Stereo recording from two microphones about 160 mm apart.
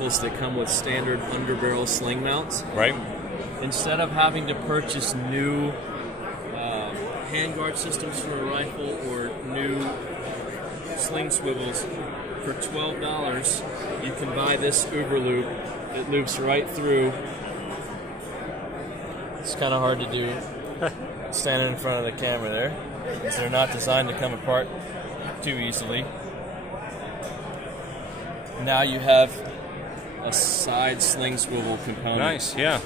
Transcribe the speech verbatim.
That come with standard underbarrel sling mounts. Right. Instead of having to purchase new uh, handguard systems for a rifle or new sling swivels, for twelve dollars you can buy this Uber loop. It loops right through. It's kind of hard to do standing in front of the camera there, because they're not designed to come apart too easily. Now you have a side sling swivel component. Nice, yeah.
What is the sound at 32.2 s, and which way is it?
Speech, centre (ahead or behind).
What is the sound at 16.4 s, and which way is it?
Speech, 55° right (ahead or behind).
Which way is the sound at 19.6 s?
30° right (ahead or behind).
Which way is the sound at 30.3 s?
85° right.